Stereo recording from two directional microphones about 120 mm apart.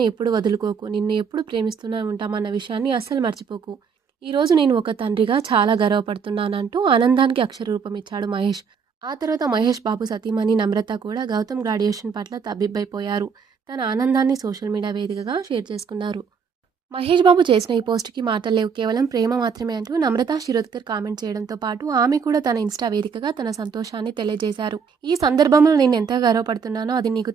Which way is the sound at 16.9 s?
45° right (ahead or behind).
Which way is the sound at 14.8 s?
40° right (ahead or behind).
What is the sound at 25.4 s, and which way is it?
Speech, 30° right (ahead or behind).